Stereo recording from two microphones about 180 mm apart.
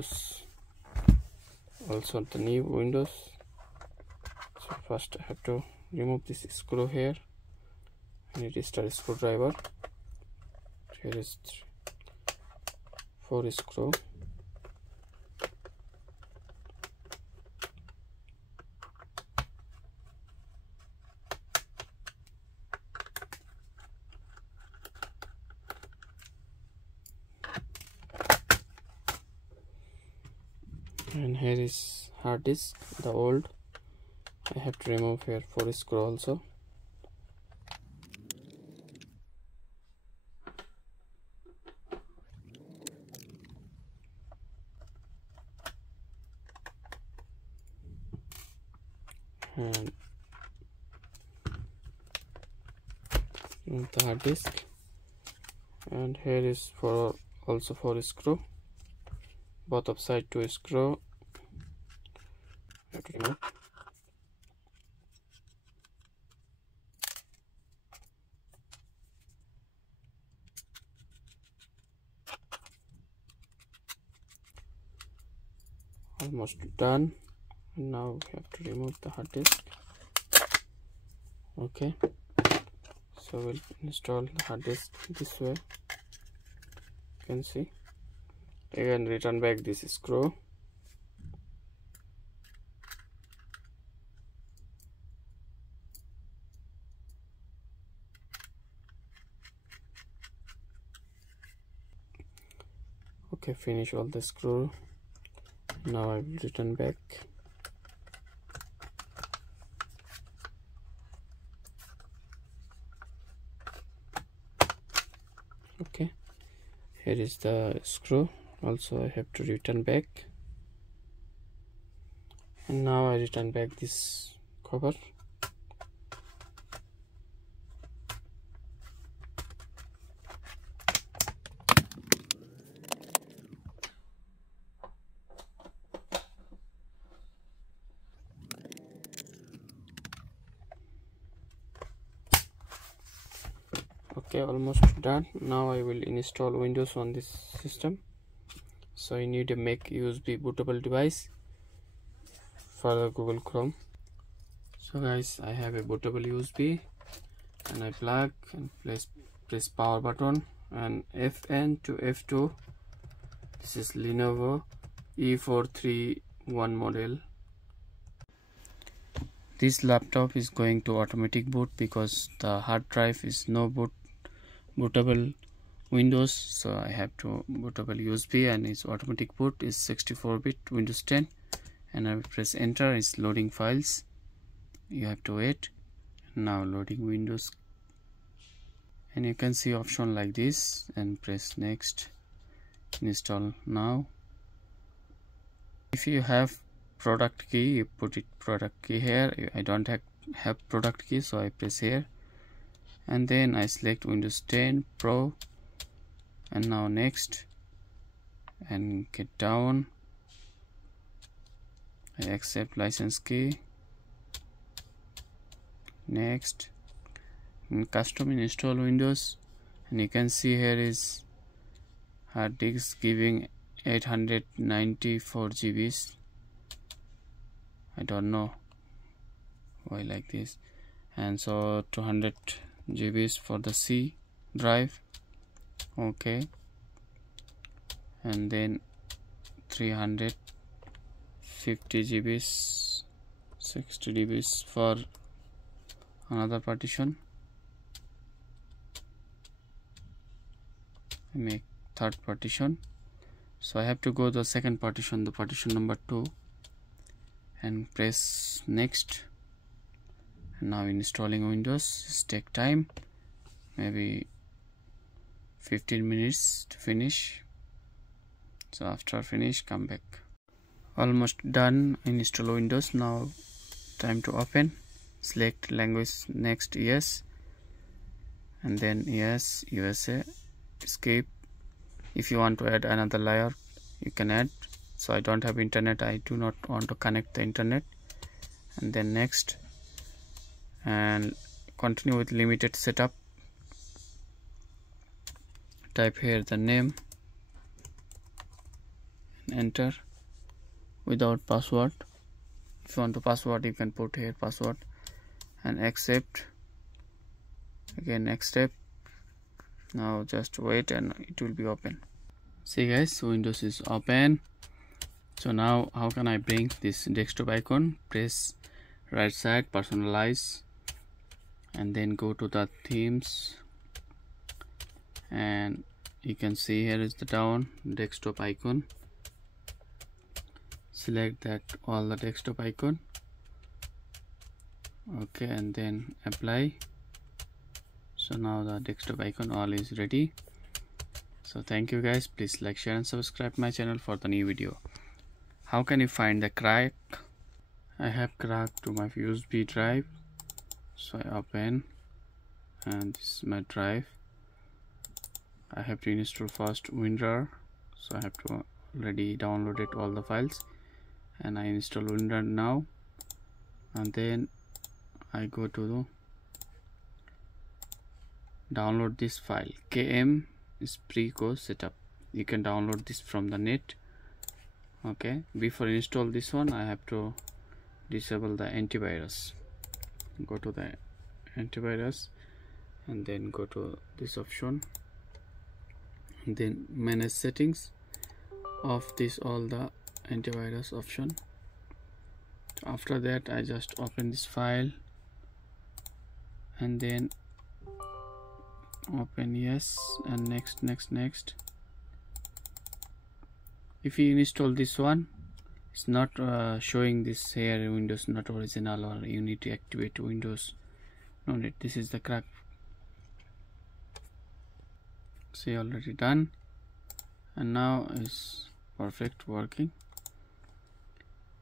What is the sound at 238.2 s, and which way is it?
Speech, 25° right (ahead or behind).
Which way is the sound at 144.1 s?
10° right (ahead or behind).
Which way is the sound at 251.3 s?
25° right (ahead or behind).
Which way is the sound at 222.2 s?
20° right (ahead or behind).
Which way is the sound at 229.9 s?
20° right (ahead or behind).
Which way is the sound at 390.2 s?
5° left (ahead or behind).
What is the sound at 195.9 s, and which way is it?
Speech, 20° right (ahead or behind).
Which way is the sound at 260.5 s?
15° right (ahead or behind).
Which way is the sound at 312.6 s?
5° right (ahead or behind).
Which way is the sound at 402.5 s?
55° left (ahead or behind).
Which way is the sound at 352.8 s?
Centre (ahead or behind).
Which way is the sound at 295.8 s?
25° right (ahead or behind).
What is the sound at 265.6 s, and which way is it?
Speech, 20° right (ahead or behind).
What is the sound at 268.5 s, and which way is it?
Speech, 20° right (ahead or behind).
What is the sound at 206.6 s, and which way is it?
Speech, 15° right (ahead or behind).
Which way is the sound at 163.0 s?
20° right (ahead or behind).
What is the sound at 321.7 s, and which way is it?
Speech, 5° right (ahead or behind).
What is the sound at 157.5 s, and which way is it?
Speech, 25° right (ahead or behind).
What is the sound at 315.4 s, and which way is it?
Speech, centre (ahead or behind).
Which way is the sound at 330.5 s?
5° right (ahead or behind).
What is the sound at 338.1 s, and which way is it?
Speech, 5° right (ahead or behind).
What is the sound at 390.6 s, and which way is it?
Speech, 5° left (ahead or behind).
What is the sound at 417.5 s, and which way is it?
Speech, centre (ahead or behind).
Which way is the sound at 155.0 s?
30° right (ahead or behind).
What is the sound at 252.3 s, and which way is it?
Speech, 20° right (ahead or behind).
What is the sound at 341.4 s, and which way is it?
Speech, centre (ahead or behind).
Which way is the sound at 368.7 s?
Centre (ahead or behind).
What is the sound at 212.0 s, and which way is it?
Speech, 20° right (ahead or behind).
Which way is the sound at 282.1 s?
15° right (ahead or behind).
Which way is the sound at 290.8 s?
20° right (ahead or behind).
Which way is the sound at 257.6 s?
20° right (ahead or behind).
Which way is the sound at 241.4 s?
25° right (ahead or behind).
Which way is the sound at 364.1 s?
5° left (ahead or behind).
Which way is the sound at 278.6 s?
15° right (ahead or behind).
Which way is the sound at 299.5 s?
35° right (ahead or behind).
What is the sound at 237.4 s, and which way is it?
Typing, 20° right (ahead or behind).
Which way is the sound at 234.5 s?
25° right (ahead or behind).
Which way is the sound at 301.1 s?
25° right (ahead or behind).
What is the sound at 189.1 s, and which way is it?
Speech, 15° right (ahead or behind).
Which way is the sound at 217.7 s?
20° right (ahead or behind).